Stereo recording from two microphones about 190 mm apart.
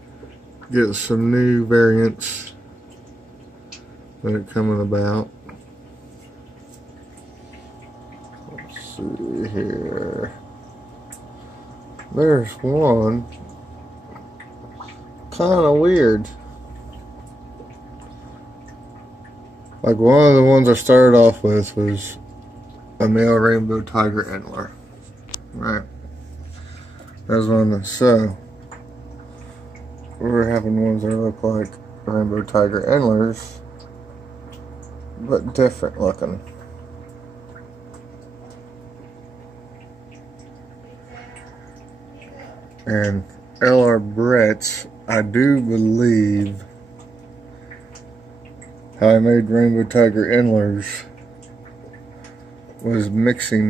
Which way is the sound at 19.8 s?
15° right (ahead or behind).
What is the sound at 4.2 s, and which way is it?
Speech, 5° right (ahead or behind).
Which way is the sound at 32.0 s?
20° left (ahead or behind).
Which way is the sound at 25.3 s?
20° left (ahead or behind).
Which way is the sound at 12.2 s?
15° right (ahead or behind).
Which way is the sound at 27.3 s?
20° left (ahead or behind).